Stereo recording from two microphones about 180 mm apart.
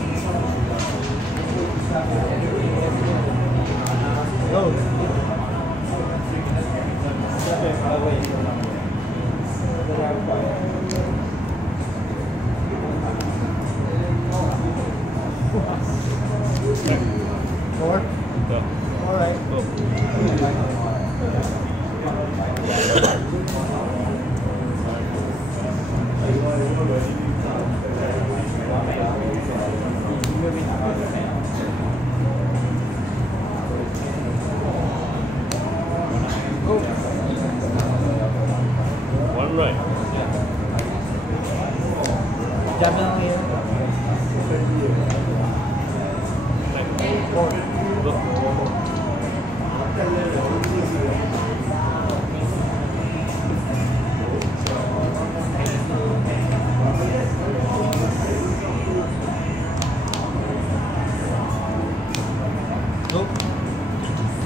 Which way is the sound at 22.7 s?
40° right (ahead or behind).